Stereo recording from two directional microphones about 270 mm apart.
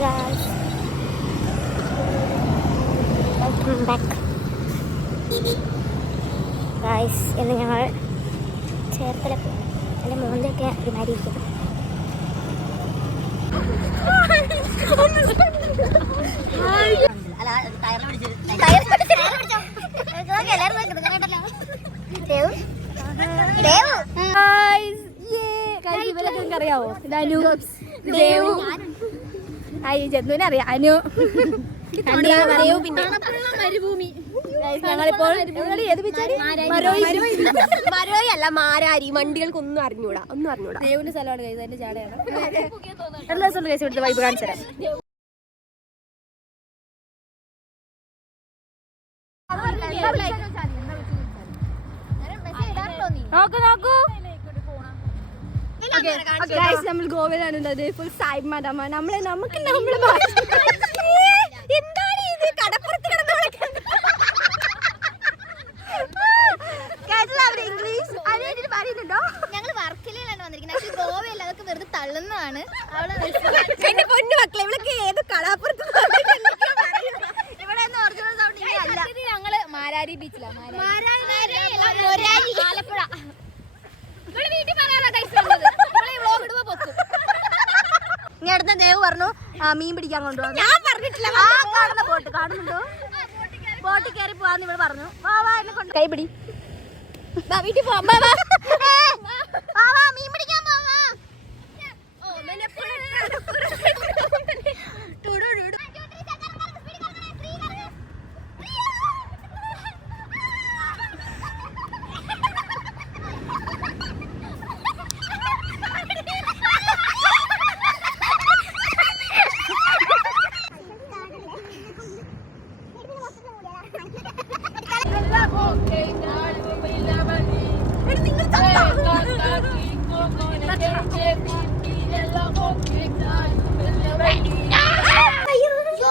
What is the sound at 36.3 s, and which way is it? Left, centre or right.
A woman's voice, right.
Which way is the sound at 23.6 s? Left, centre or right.
Centre.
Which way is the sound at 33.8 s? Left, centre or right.
Right.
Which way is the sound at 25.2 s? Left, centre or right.
Centre.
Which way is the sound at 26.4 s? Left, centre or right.
Centre.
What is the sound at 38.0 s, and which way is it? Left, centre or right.
A woman's voice, centre.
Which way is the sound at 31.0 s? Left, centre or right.
Right.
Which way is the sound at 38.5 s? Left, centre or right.
Centre.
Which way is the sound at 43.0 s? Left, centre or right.
Centre.